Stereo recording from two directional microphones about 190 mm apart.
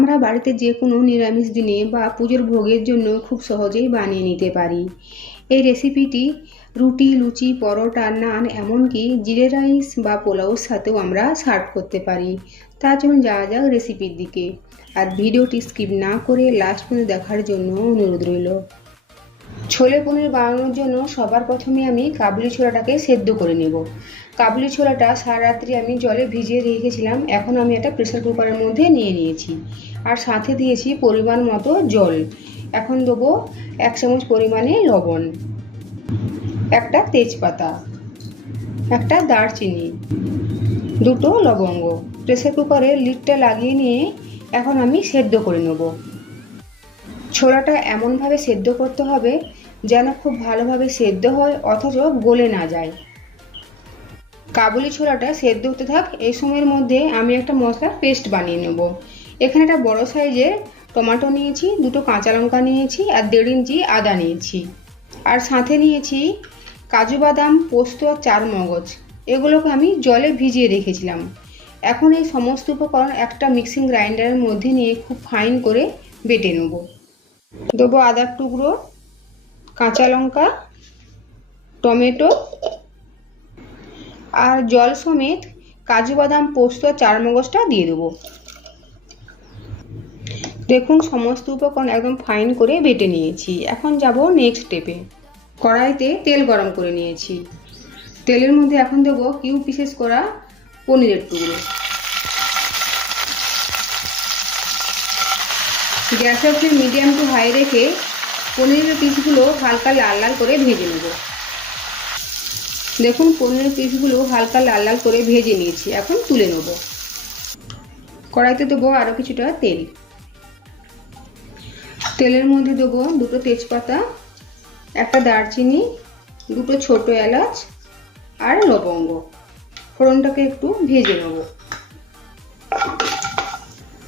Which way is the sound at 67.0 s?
45° left (ahead or behind).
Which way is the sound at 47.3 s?
50° left (ahead or behind).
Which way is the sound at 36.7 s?
50° left (ahead or behind).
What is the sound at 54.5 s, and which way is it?
A woman's voice, 45° left (ahead or behind).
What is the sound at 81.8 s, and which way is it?
A woman's voice, 40° left (ahead or behind).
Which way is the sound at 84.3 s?
40° left (ahead or behind).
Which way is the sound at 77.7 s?
40° left (ahead or behind).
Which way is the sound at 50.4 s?
45° left (ahead or behind).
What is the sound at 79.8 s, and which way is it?
A woman's voice, 40° left (ahead or behind).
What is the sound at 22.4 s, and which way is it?
A woman's voice, 45° left (ahead or behind).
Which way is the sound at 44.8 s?
35° left (ahead or behind).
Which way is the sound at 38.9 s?
45° left (ahead or behind).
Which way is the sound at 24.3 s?
50° left (ahead or behind).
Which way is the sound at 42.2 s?
45° left (ahead or behind).